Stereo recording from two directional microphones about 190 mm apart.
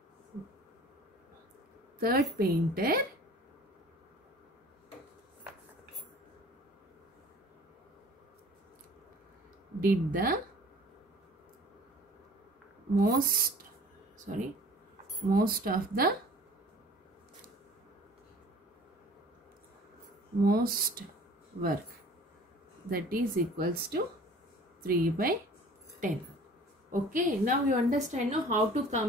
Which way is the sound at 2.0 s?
50° right (ahead or behind).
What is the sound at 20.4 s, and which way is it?
Speech, 50° right (ahead or behind).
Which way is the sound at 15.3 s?
50° right (ahead or behind).